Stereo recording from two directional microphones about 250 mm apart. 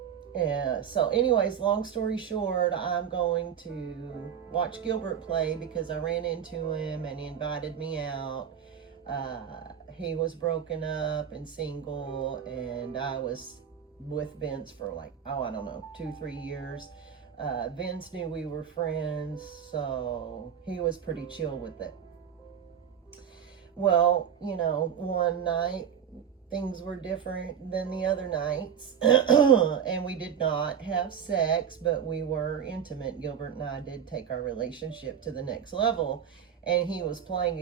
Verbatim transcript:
Uh, so anyways, long story short, I'm going to watch Gilbert play because I ran into him and he invited me out. Uh, he was broken up and single, and I was with Vince for like, oh, I don't know, two, three years. Uh, Vince knew we were friends, so he was pretty chill with it. Well, you know, one night things were different than the other nights, and we did not have sex, but we were intimate. Gilbert and I did take our relationship to the next level, and he was playing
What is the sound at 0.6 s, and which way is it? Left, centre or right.
Speech, centre.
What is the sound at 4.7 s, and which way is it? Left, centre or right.
Speech, centre.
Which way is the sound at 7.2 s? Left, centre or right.
Centre.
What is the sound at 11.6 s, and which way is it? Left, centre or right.
Speech, centre.